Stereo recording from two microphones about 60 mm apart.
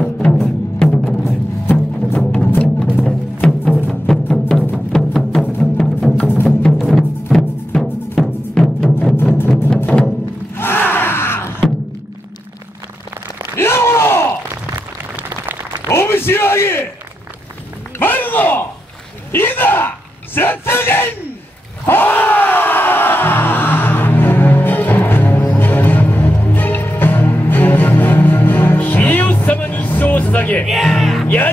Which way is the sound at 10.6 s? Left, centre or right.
Left.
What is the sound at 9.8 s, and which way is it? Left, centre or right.
Music, left.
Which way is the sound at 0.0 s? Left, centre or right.
Centre.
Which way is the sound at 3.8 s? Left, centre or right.
Left.